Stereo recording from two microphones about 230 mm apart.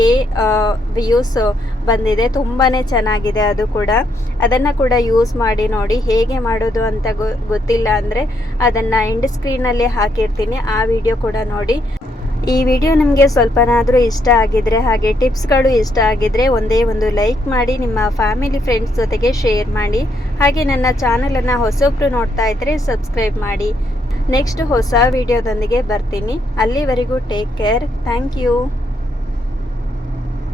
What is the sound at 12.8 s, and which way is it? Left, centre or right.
Speech, centre.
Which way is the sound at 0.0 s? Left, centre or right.
Centre.